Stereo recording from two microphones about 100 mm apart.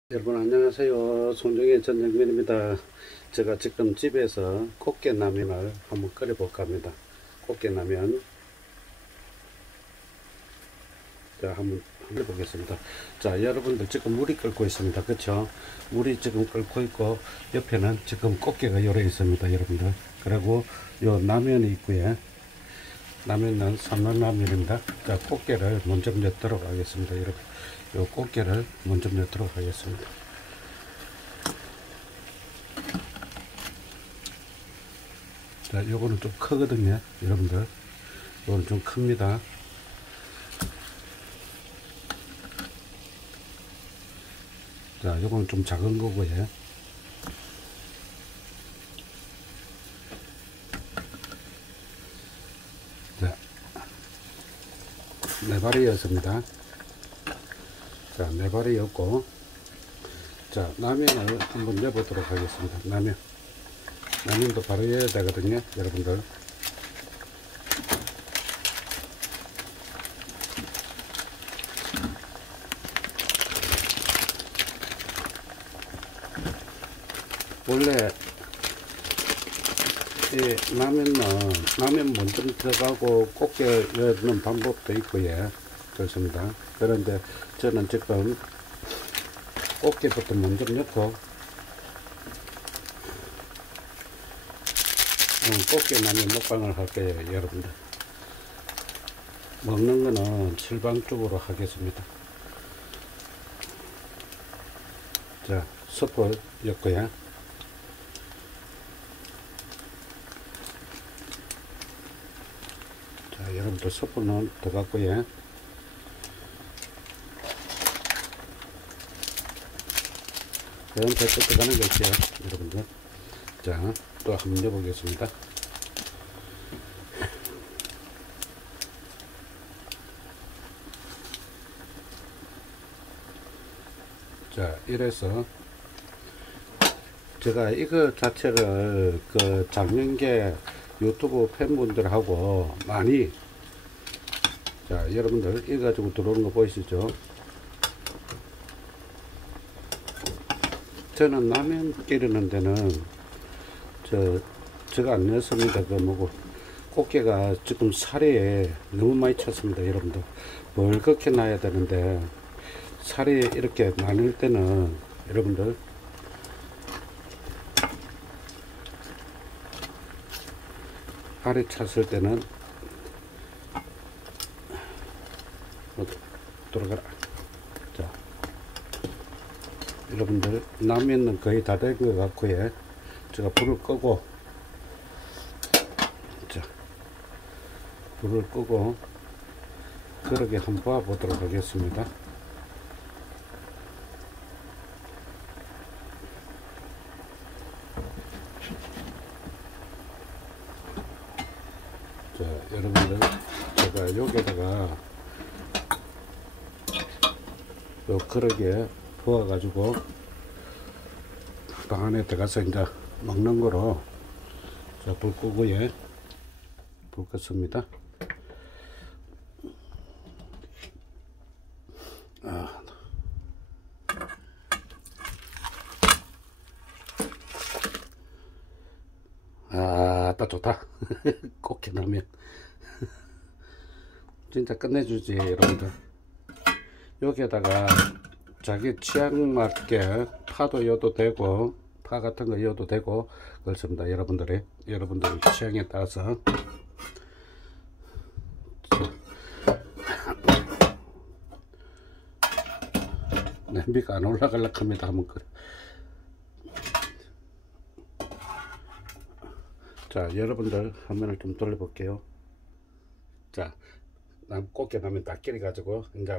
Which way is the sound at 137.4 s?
5° left (ahead or behind).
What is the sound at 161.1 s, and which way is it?
Speech, 15° right (ahead or behind).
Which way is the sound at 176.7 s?
15° right (ahead or behind).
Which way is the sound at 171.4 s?
5° right (ahead or behind).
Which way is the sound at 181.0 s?
5° left (ahead or behind).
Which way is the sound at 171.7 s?
15° right (ahead or behind).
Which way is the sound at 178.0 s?
10° right (ahead or behind).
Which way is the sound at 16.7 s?
Centre (ahead or behind).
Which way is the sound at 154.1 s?
10° right (ahead or behind).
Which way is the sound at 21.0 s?
25° right (ahead or behind).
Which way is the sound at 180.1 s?
10° right (ahead or behind).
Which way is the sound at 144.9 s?
Centre (ahead or behind).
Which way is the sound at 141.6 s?
5° left (ahead or behind).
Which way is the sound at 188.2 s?
15° right (ahead or behind).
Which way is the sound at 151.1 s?
10° right (ahead or behind).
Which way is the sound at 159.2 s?
20° right (ahead or behind).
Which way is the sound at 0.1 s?
10° right (ahead or behind).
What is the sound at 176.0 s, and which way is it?
Vehicle, 15° right (ahead or behind).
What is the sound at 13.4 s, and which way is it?
Speech, 5° right (ahead or behind).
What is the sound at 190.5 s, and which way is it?
Speech, 20° left (ahead or behind).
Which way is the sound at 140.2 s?
5° left (ahead or behind).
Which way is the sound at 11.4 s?
15° right (ahead or behind).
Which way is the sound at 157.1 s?
15° right (ahead or behind).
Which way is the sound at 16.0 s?
15° right (ahead or behind).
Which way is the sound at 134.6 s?
20° left (ahead or behind).